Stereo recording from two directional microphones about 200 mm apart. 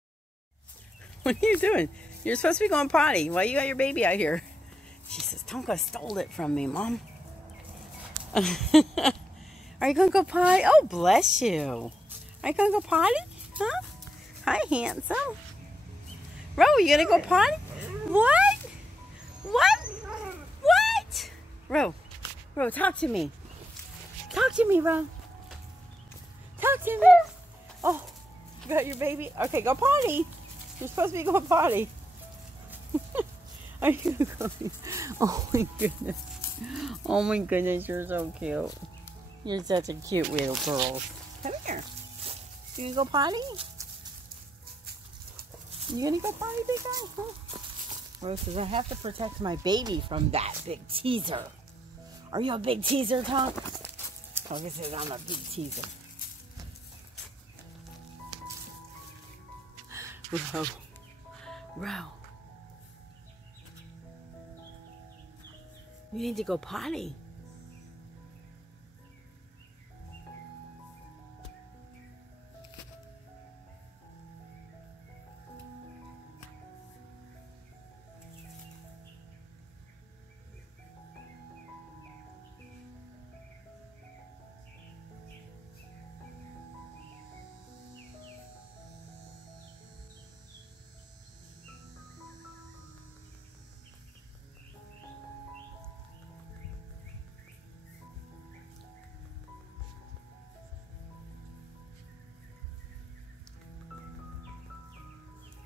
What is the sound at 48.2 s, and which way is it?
Speech, 30° right (ahead or behind).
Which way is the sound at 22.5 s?
10° left (ahead or behind).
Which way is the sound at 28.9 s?
10° right (ahead or behind).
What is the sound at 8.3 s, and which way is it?
Speech, 5° left (ahead or behind).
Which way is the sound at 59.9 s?
15° right (ahead or behind).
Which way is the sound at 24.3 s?
5° right (ahead or behind).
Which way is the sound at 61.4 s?
Centre (ahead or behind).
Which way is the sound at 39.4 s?
20° right (ahead or behind).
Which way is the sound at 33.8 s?
10° right (ahead or behind).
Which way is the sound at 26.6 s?
10° right (ahead or behind).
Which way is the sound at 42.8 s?
25° right (ahead or behind).